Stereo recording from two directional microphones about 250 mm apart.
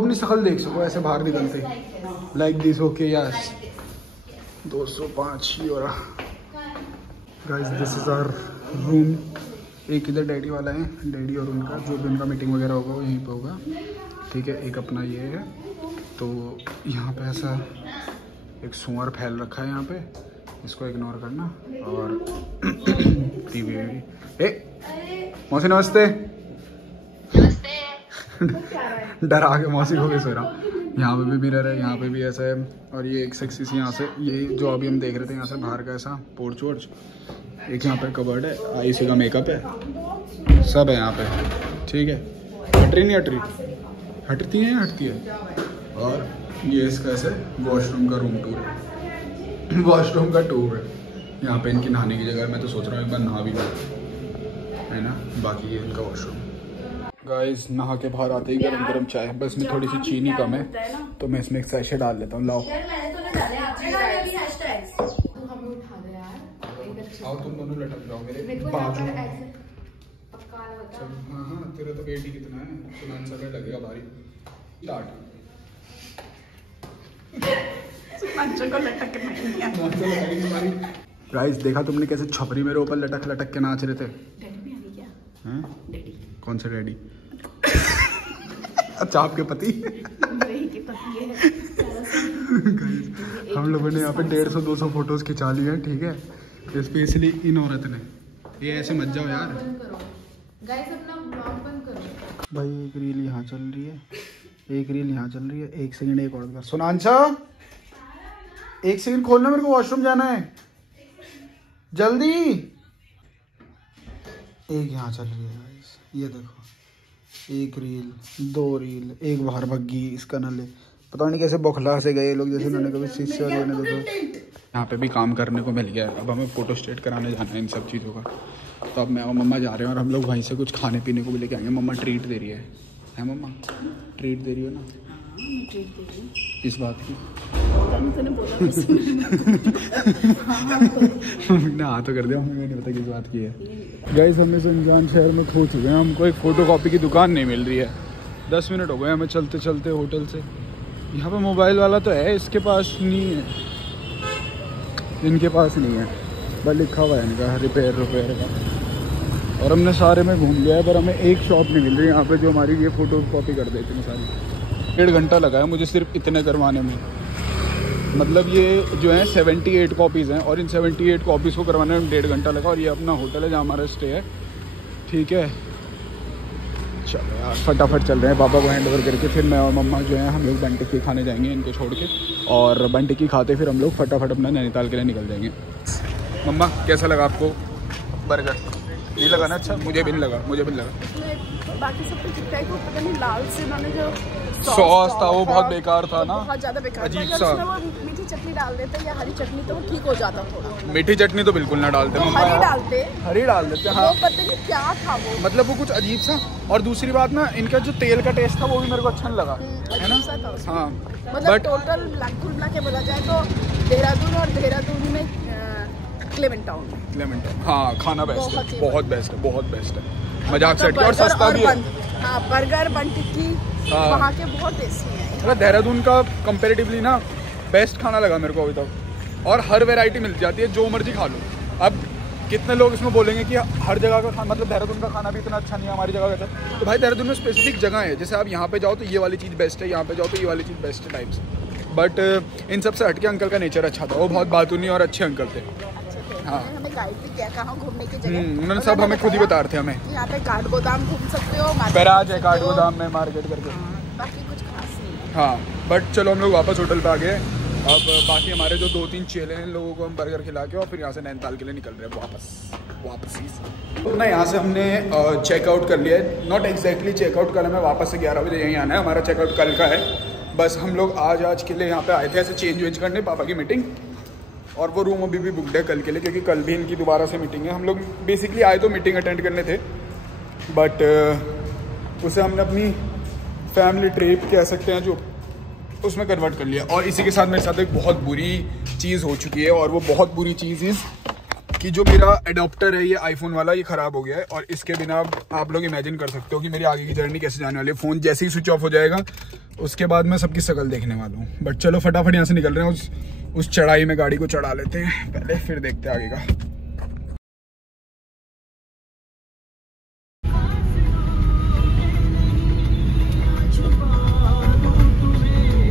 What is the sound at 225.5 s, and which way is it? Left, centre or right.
A man's voice, centre.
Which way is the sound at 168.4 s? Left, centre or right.
Right.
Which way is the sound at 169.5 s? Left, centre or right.
Centre.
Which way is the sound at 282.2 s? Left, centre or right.
Centre.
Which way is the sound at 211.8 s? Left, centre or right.
Centre.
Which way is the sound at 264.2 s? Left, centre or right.
Centre.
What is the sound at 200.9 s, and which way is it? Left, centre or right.
Speech, centre.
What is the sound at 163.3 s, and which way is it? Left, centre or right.
Speech, right.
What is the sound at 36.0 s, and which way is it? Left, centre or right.
Speech, right.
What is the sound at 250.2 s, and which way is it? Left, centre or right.
A man's voice, centre.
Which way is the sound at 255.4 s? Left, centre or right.
Centre.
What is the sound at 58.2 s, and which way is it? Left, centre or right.
Speech, centre.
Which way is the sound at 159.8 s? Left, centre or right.
Centre.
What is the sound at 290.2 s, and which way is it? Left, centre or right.
Speech, centre.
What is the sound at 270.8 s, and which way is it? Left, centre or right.
A man's voice, centre.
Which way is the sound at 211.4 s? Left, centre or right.
Centre.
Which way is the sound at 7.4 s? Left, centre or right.
Centre.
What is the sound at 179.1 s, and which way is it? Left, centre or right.
Speech, centre.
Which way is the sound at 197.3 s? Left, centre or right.
Centre.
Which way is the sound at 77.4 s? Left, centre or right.
Centre.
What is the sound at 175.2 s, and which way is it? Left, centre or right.
Speech, centre.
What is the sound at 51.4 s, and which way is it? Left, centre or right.
A man's voice, centre.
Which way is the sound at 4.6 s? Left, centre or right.
Centre.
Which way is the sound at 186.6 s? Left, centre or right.
Centre.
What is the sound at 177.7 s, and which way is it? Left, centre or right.
Speech, centre.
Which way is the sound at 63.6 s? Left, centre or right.
Centre.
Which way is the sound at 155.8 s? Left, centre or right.
Centre.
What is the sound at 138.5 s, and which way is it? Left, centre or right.
Speech, centre.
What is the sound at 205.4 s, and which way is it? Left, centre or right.
A man's voice, centre.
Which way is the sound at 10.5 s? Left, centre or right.
Centre.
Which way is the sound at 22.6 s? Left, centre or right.
Centre.